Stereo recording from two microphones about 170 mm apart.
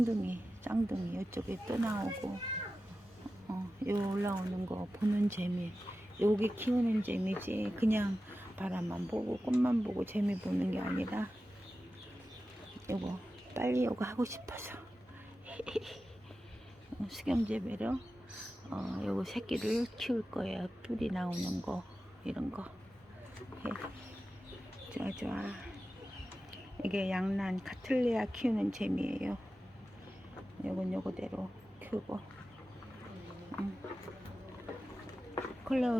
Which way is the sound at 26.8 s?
5° right (ahead or behind).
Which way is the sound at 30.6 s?
5° right (ahead or behind).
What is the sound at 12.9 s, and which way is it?
Speech, 15° right (ahead or behind).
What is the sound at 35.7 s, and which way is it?
Speech, 5° right (ahead or behind).